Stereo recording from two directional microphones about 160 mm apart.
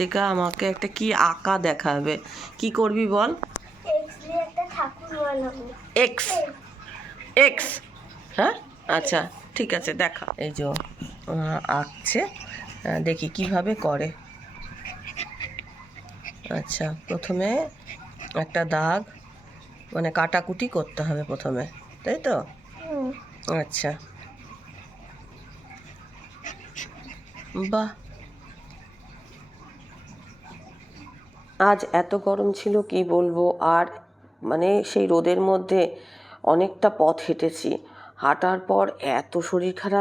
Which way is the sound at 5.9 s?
5° left (ahead or behind).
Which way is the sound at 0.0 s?
Centre (ahead or behind).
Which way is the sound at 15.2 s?
45° left (ahead or behind).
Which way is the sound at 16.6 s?
10° left (ahead or behind).